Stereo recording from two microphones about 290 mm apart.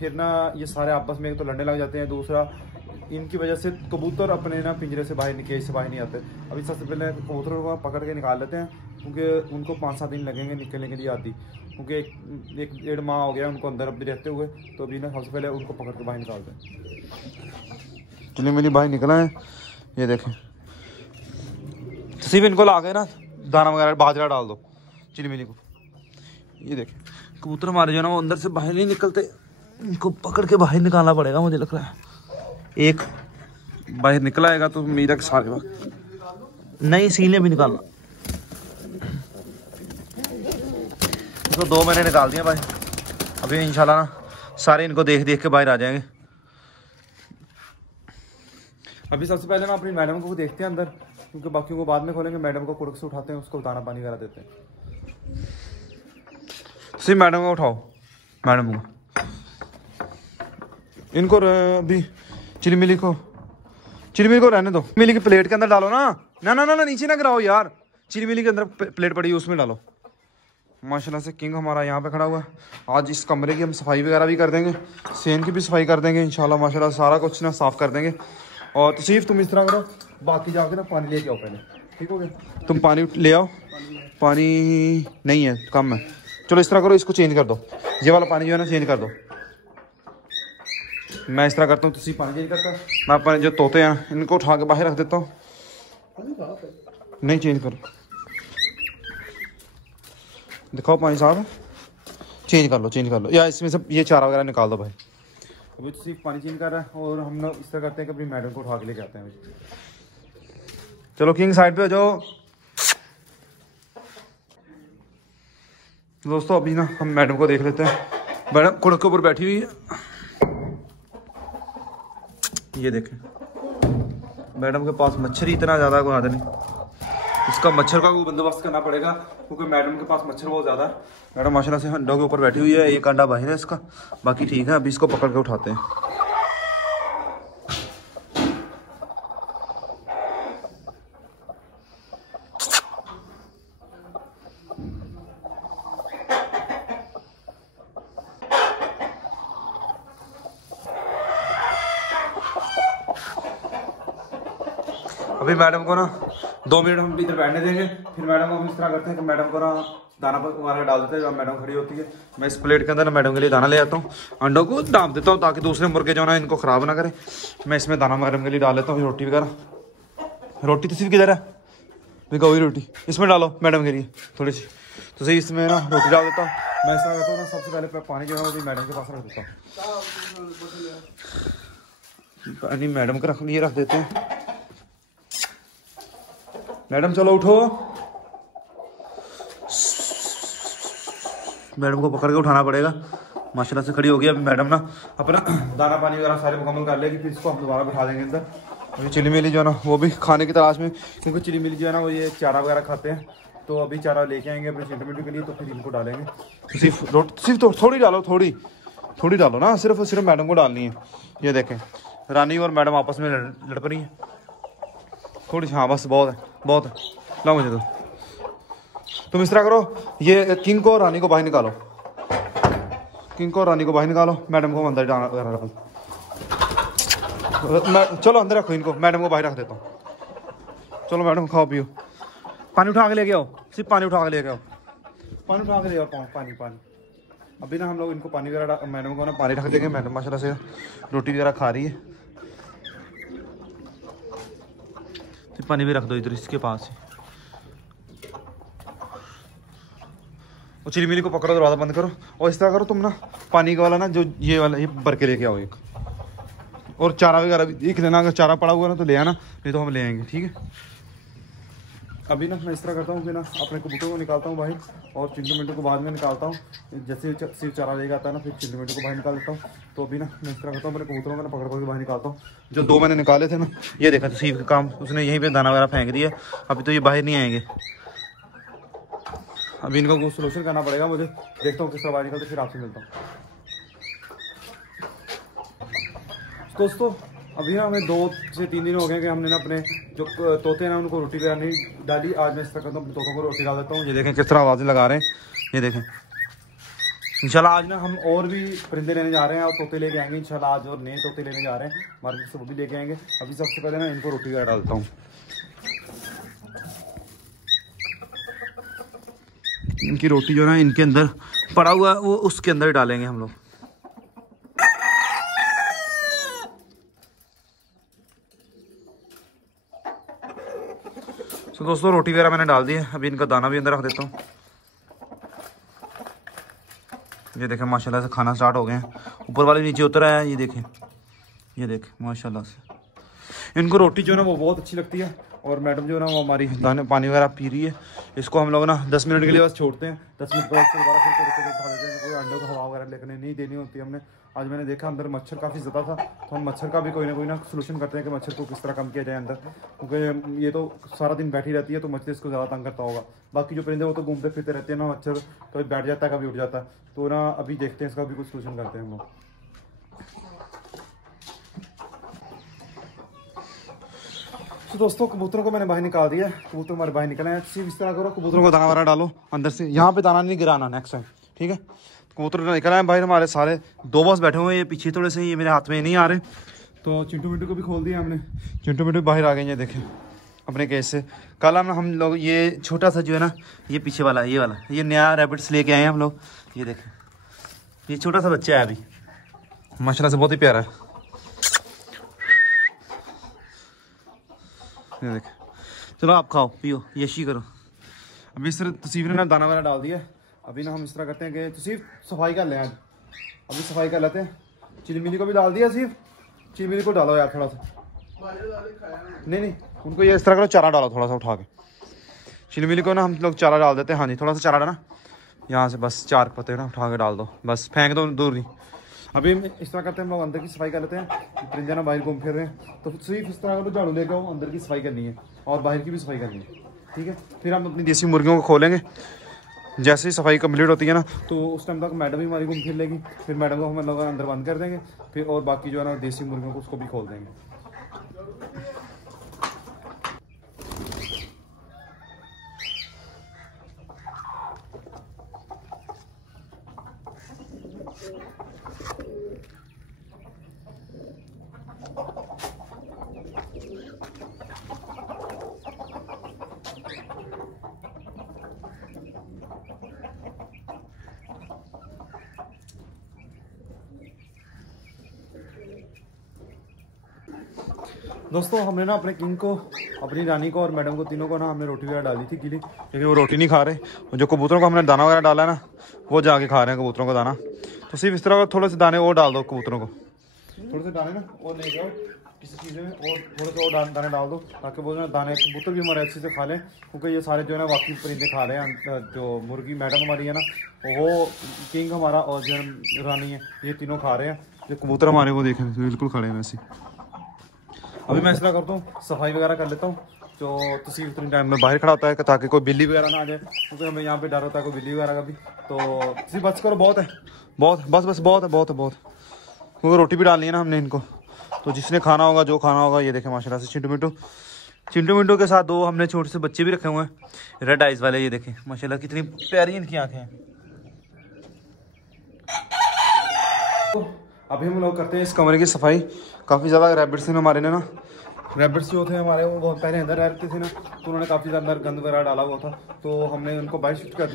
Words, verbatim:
फिर ना ये सारे आपस में एक तो लड़ने लग जाते हैं, दूसरा इनकी वजह से कबूतर अपने ना पिंजरे से बाहर केज से बाहर नहीं आते। अभी सबसे पहले कबूतरों को पकड़ के निकाल लेते हैं, क्योंकि उनको पाँच सात दिन लगेंगे निकलने के लिए आती, क्योंकि एक एक डेढ़ माह हो गया उनको अंदर अभी रहते हुए। तो अभी ना सबसे पहले उनको पकड़ के बाहर निकालते हैं। चलिए मेरी बाहर निकला है, ये देखें। सिर्फ इनको ला के ना दाना वगैरह बाजरा डाल दो चिली मिली को। ये देखें कबूतर हमारे जो ना वो अंदर से बाहर नहीं निकलते, इनको पकड़ के बाहर निकालना पड़ेगा मुझे लग रहा है। एक बाहर निकला आएगा तो मेरा के सारे वक्त नहीं, सीने भी निकालना। इसको दो महीने निकाल दिया भाई, अभी इंशाल्लाह ना सारे इनको देख देख के बाहर आ जाएंगे। अभी सबसे पहले ना अपनी मैडम को देखते हैं अंदर, क्योंकि बाकियों को बाद में खोलेंगे। मैडम को कुड़क से उठाते हैं, उसको दाना पानी वगैरह देते हैं। सिर्फ मैडम को उठाओ, मैडम को इनको अभी चिलमिली को चिलमिली को रहने दो। मिली की प्लेट के अंदर डालो ना, ना ना ना ना नीचे ना गिराओ यार। चिलमिली के अंदर प्लेट पड़ी है उसमें डालो। माशाल्लाह से किंग हमारा यहाँ पे खड़ा हुआ है। आज इस कमरे की हम सफाई वगैरह भी कर देंगे, सेन की भी सफाई कर देंगे इंशाल्लाह। माशाल्लाह सारा कुछ ना साफ कर देंगे। और तशरीफ तुम इस तरह करो, बाकी जाके ना पानी लेके आओ पहले, ठीक हो गया? तुम पानी ले आओ। पानी नहीं है, कम है। चलो इस तरह करो, इसको चेंज कर दो, ये वाला पानी जो है ना चेंज कर दो। मैं इस तरह करता हूँ, तुम पानी चेंज करता। मैं अपने जो तोते हैं इनको उठा के बाहर रख देता हूँ। नहीं चेंज करो, दिखाओ पानी साहब, चेंज कर लो, चेंज कर लो। या इसमें से ये चारा वगैरह निकाल दो भाई। अभी तो सिर्फ पानी चेंज कर रहा है और हम लोग इस तरह करते हैं कि अपनी मैडम को उठा के लेके आते हैं। चलो किंग साइड पे हो जाओ। दोस्तों अभी ना हम मैडम को देख लेते हैं। मैडम कुड़क के ऊपर बैठी हुई है, ये देखें। मैडम के पास मच्छर ही इतना ज़्यादा कोई आदत नहीं, इसका मच्छर का कोई बंदोबस्त करना पड़ेगा, क्योंकि मैडम के पास मच्छर बहुत ज़्यादा है। मैडम माशाल्लाह से अंडों के ऊपर बैठी हुई है, एक अंडा बाहर है इसका, बाकी ठीक है। अभी इसको पकड़ के उठाते हैं। अभी मैडम को ना दो मिनट हम इधर बैठने देंगे, फिर मैडम को हम इस तरह करते हैं कि मैडम को ना दाना वगैरह डाल देते हैं। जब मैडम खड़ी होती है, मैं इस प्लेट के अंदर ना मैडम के लिए दाना ले आता हूँ, अंडों को डाल देता हूँ ताकि दूसरे मुर्गे जो ना इनको ख़राब ना करें। मैं इसमें दाना मैडम के लिए डाल लेता हूँ, रोटी वगैरह। रोटी तो सिर्फ किधर है, भिगोई रोटी इसमें डालो मैडम के लिए थोड़ी सी, तो सही इसमें ना रोटी डाल देता हूँ। मैं ऐसा करता हूँ ना, सबसे पहले पानी जो है वो मैडम के पास रख देता हूँ। पानी मैडम के रख ये रख देते हैं। मैडम चलो उठो, मैडम को पकड़ के उठाना पड़ेगा। माशाल्लाह से खड़ी हो गई। अभी मैडम ना अपना दाना पानी वगैरह सारे मुकम्मल कर लेगी, फिर इसको हम दोबारा बिठा देंगे अंदर। अभी चिली मिली जो है ना वो भी खाने की तलाश में, क्योंकि चिली मिली जो है ना वो ये चारा वगैरह खाते हैं, तो अभी चारा लेके आएंगे अपने चिंटू के लिए, तो फिर इनको डालेंगे। तो सिर्फ रोटी सिर्फ तो, थोड़ी डालो, थोड़ी थोड़ी डालो ना, सिर्फ सिर्फ मैडम को डालनी है। ये देखें रानी और मैडम आपस में लड़ पड़ी है थोड़ी। हाँ बस बहुत है, बहुत है। ला मुझे तो तुम इस तरह करो, ये किंग को और रानी को बाहर निकालो, किंग को और रानी को बाहर निकालो, मैडम को अंदर डाल वगैरह रखो। चलो अंदर रखो इनको, मैडम को बाहर रख देता हूँ। चलो मैडम खाओ पियो, पानी उठा के लेके आओ, सिर्फ पानी उठा के लेके आओ, पानी उठा के ले आओ, पानी पानी। अभी ना हम लोग इनको पानी वगैरह, मैडम को ना पानी रख देंगे। मैडम माशाल्लाह से रोटी वगैरह खा रही है, तो पानी भी रख दो इधर इसके पास ही। और चिली मिली को पकड़ो, दरवाज़ा बंद करो, और इस तरह करो तुम ना पानी का वाला ना जो ये वाला ये भर के लेके आओ एक, और चारा वगैरह भी देख लेना, अगर चारा पड़ा हुआ ना तो ले आना, नहीं तो हम ले आएंगे, ठीक है। अभी ना मैं इस तरह करता हूँ कि ना अपने कबूतरों को निकालता हूँ बाहर, और चिंटू मिंटू को बाद में निकालता हूँ। जैसे सिर्फ चारा लेके आता है ना, फिर चिंटू मिंटू को बाहर निकाल देता हूँ। तो अभी ना मैं इस तरह करता हूँ, अपने कबूतरों को ना पकड़ पकड़ के बाहर निकालता हूँ। जो दो मैंने निकाले थे ना, ये देखा तो सीफ का काम, उसने यहीं पे दाना वगैरह फेंक दिया, अभी तो ये बाहर नहीं आएंगे। अभी इनको सोल्यूशन करना पड़ेगा मुझे, देखता हूँ किस तरह बाहर निकलते, फिर आपसे मिलता हूँ। दोस्तों अभी ना हमें दो से तीन दिन हो गए कि हमने ना अपने जो तोते ना उनको रोटी वगैरह नहीं डाली। आज मैं इस तरह करता हूँ, तोतों को रोटी डाल देता हूँ। ये देखें किस तरह आवाज़ें लगा रहे हैं, ये देखें। इंशाल्लाह आज ना हम और भी परिंदे लेने जा रहे हैं और तोते लेके आएंगे इंशाल्लाह आज, और नए तोते लेने जा रहे हैं मार्केट से, वो भी लेके आएंगे। अभी सबसे पहले ना इनको रोटी वगैरह डालता हूँ। इनकी रोटी जो ना इनके अंदर पड़ा हुआ है वो उसके अंदर डालेंगे हम लोग। तो दोस्तों रोटी वगैरह मैंने डाल दी है, अभी इनका दाना भी अंदर रख देता हूँ। ये देखें माशाल्लाह से खाना स्टार्ट हो गए हैं, ऊपर वाले नीचे उतर आया है। ये देखें, ये देखें माशाल्लाह से इनको रोटी जो है ना वो बहुत अच्छी लगती है। और मैडम जो है ना वो हमारी दाने पानी वगैरह पी रही है। इसको हम लोग ना दस मिनट के लिए बस छोड़ते हैं, दस मिनट के बाद दोबारा फिर उठा देते हैं। कोई अंडों को हवा वगैरह लेकर नहीं देनी होती हमने। आज मैंने देखा अंदर मच्छर काफ़ी ज़्यादा था, तो हम मच्छर का भी कोई ना कोई ना सोल्यूशन करते हैं कि मच्छर को किस तरह कम किया जाए अंदर, क्योंकि ये तो सारा दिन बैठी रहती है तो मच्छर इसको ज़्यादा तंग करता होगा। बाकी जो परिंदे वो तो घूमते फिरते रहते हैं ना, मच्छर कभी बैठ जाता है कभी उठ जाता है। तो ना अभी देखते हैं इसका भी कुछ सोल्यूशन करते हैं हम लोग। तो दोस्तों कबूतरों को मैंने बाहर निकाल दिया, कबूतर हमारे बाहर निकले हैं। इस तरह करो, कबूतरों को दाना वाना डालो अंदर से, यहाँ पे दाना नहीं गिराना नेक्स्ट टाइम, ठीक है। कबूतर निकल आए भाई हमारे सारे, दो बॉस बैठे हुए हैं, ये पीछे थोड़े से, ये मेरे हाथ में नहीं आ रहे। तो चिंटू मिंटू को भी खोल दिया हमने, चिंटू मिंटू बाहर आ गए हैं देखें अपने केस से। कल हम हम लोग ये छोटा सा जो है ना, ये पीछे वाला ये वाला ये नया रैबिट्स लेके आए हैं हम लोग। ये देखें ये छोटा सा बच्चा है अभी, माशाल्लाह से बहुत ही प्यारा है। ये देखें, चलो आप खाओ पियो यशी करो। अभी इस तरह तसीफ ने ना दाना वाना डाल दिया। अभी ना हम इस तरह करते हैं कि तसीफ सफाई कर लें आज, अभी सफाई कर लेते हैं। चिलमिली को भी डाल दिया, सिर्फ चिलमिली को डालो यार थोड़ा सा, नहीं नहीं उनको ये इस तरह करो, चारा डालो थोड़ा सा उठा के। चिलमिली को ना हम लोग चारा डाल देते हैं। हाँ जी थोड़ा सा चारा डालना यहाँ से, बस चार पत्ते ना उठा के डाल दो, बस फेंक दो दूर नहीं। अभी इस तरह करते हैं हम लोग अंदर की सफाई कर लेते हैं। परिंदे ना बाहर घूम फिर रहे हैं, तो सिर्फ इस तरह करो झाड़ू लेकर आओ, अंदर की सफाई करनी है और बाहर की भी सफाई करनी है, ठीक है। फिर हम अपनी देसी मुर्गियों को खोलेंगे। जैसे ही सफाई कंप्लीट होती है ना, तो उस टाइम तक मैडम भी हमारी घूम फिर लेगी, फिर मैडम को हम लोग अंदर बंद कर देंगे, फिर और बाकी जो है ना देसी मुर्गियों को उसको भी खोल देंगे। दोस्तों हमने ना अपने किंग को, अपनी रानी को और मैडम को, तीनों को ना हमने रोटी वगैरह डाली थी गीली, लेकिन वो रोटी नहीं खा रहे। और जो कबूतरों को हमने दाना वगैरह डाला है ना, वो जाके खा रहे हैं कबूतरों को दाना। तो सिर्फ इस तरह थोड़े से दाने और डाल दो कबूतरों को, थोड़े से दाने ना और ले जाओ किसी चीज़ में, और थोड़े से और दाने डाल दो, ताकि वो ना दाने कबूतर भी हमारे अच्छे से खा लें, क्योंकि ये सारे जो है ना वाकई परिंदे खा रहे हैं। जो मुर्गी मैडम हमारी है ना, वो किंग हमारा और जो रानी है, ये तीनों खा रहे हैं। जो कबूतर हमारे वो देखें बिल्कुल खड़े हैं वैसे। अभी मैं इस तरह करता हूँ, सफाई वगैरह कर लेता हूँ। जो तस्वीर उतनी टाइम में बाहर खड़ा होता है ताकि कोई बिल्ली वगैरह ना आ जाए, क्योंकि हमें यहाँ पे डर होता है कोई बिल्ली वगैरह का भी। तो सिर्फ बस करो, बहुत है बहुत, बस बस बहुत है बहुत है बहुत, क्योंकि रोटी भी डालनी है ना हमने इनको। तो जिसने खाना होगा, जो खाना होगा, ये देखें माशाल्लाह से चिंटू मिंटू, चिंटू मिंटू के साथ दो हमने छोटे से बच्चे भी रखे हुए हैं रेड आइज वाले। ये देखें माशाल्लाह कितनी प्यारी इनकी आँखें हैं। अभी हम लोग करते हैं इस कमरे की सफाई। काफ़ी ज़्यादा रैबिट्स ने हमारे ने ना, रैबिट्स जो थे हमारे वो बहुत पहले अंदर रहते थे ना, तो उन्होंने काफ़ी ज़्यादा गंद वगैरह डाला हुआ था, तो हमने उनको बाहर शिफ्ट कर दिया।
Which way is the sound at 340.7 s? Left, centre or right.
Left.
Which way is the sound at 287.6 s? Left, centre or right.
Centre.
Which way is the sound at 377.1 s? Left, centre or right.
Left.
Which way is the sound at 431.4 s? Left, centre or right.
Left.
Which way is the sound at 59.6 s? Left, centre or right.
Left.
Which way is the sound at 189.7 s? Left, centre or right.
Centre.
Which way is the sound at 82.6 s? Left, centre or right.
Centre.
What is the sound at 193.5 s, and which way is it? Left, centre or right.
Speech, centre.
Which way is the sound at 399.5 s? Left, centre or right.
Left.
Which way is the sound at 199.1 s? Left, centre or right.
Centre.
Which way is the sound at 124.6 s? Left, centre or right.
Centre.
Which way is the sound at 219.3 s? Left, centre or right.
Centre.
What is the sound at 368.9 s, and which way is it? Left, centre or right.
A man's voice, centre.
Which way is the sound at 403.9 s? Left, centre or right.
Left.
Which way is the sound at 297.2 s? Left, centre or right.
Centre.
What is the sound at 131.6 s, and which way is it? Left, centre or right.
A man's voice, centre.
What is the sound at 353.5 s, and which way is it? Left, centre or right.
Speech, left.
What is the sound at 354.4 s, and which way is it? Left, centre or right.
A man's voice, centre.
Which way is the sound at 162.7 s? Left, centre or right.
Centre.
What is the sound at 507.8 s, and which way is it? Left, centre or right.
Speech, centre.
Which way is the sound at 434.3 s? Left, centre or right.
Left.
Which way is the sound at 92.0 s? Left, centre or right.
Left.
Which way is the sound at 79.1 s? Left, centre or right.
Left.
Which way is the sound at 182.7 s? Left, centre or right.
Centre.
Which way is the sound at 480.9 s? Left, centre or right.
Left.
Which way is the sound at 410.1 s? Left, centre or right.
Left.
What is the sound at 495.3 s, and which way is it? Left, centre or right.
Speech, centre.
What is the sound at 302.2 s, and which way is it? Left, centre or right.
Speech, centre.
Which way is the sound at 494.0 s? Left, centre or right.
Centre.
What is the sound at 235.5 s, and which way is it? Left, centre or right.
Speech, left.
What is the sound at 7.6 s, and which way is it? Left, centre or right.
Speech, centre.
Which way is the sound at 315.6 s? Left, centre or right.
Centre.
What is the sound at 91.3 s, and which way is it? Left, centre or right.
A man's voice, centre.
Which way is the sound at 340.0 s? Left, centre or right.
Centre.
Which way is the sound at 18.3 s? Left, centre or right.
Centre.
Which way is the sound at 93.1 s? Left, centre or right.
Centre.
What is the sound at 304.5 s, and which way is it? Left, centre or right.
Speech, left.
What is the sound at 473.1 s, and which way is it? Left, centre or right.
Speech, left.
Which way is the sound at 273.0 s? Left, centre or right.
Centre.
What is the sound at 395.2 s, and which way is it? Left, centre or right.
Speech, centre.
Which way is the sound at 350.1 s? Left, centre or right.
Centre.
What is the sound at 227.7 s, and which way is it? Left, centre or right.
A man's voice, centre.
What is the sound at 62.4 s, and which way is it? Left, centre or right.
A man's voice, centre.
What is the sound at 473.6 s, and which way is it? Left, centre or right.
A man's voice, centre.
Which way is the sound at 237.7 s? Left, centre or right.
Left.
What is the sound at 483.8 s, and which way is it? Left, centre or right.
A man's voice, centre.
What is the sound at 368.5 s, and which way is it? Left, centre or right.
Speech, left.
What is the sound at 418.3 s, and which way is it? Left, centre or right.
A man's voice, centre.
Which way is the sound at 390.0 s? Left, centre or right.
Centre.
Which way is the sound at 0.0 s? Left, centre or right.
Centre.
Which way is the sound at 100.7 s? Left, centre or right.
Centre.